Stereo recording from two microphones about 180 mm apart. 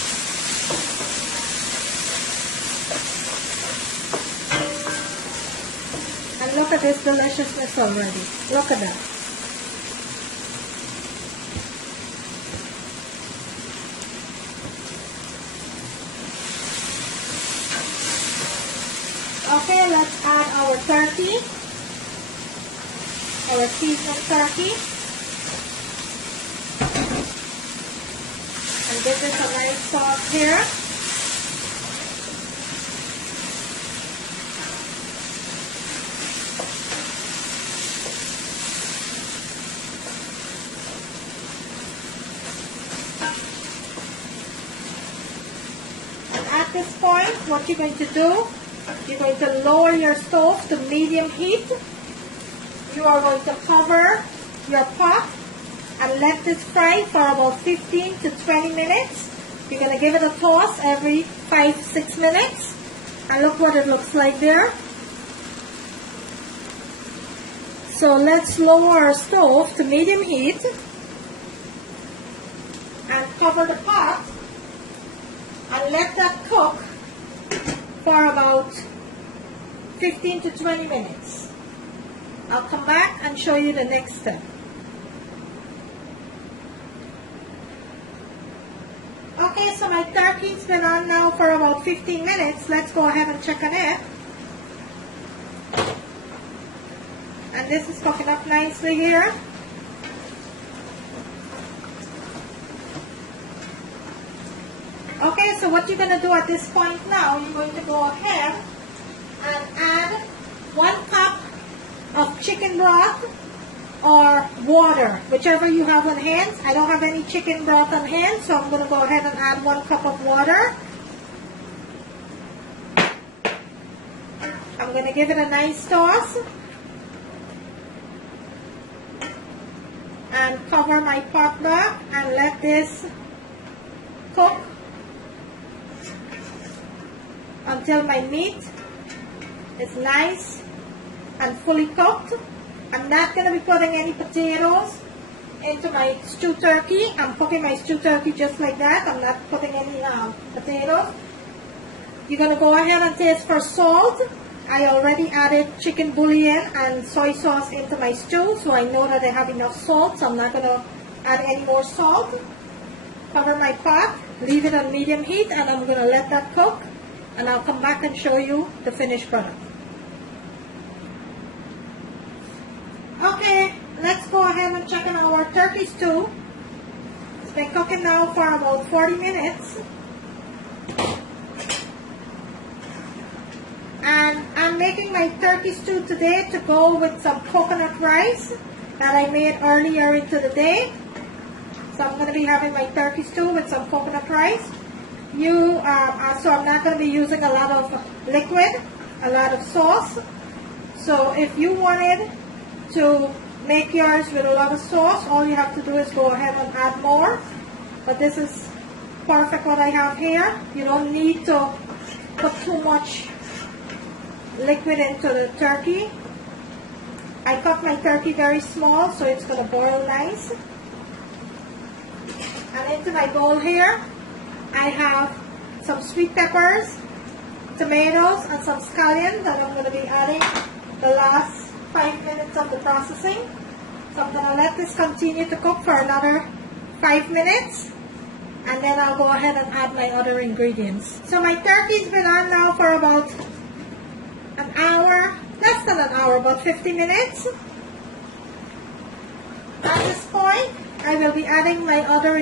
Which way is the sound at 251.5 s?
65° right (ahead or behind).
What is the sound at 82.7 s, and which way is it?
A woman's voice, 65° right (ahead or behind).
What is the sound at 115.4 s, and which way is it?
A woman's voice, 60° right (ahead or behind).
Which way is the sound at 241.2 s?
60° right (ahead or behind).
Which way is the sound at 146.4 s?
60° right (ahead or behind).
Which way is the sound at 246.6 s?
65° right (ahead or behind).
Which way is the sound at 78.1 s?
65° right (ahead or behind).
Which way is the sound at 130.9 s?
70° right (ahead or behind).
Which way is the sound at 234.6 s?
60° right (ahead or behind).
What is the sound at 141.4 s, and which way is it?
A woman's voice, 60° right (ahead or behind).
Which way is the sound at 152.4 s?
65° right (ahead or behind).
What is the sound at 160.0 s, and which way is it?
A woman's voice, 65° right (ahead or behind).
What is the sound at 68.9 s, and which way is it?
A woman's voice, 70° right (ahead or behind).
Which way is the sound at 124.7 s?
55° right (ahead or behind).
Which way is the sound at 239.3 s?
65° right (ahead or behind).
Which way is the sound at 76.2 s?
45° right (ahead or behind).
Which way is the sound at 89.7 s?
65° right (ahead or behind).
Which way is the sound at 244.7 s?
65° right (ahead or behind).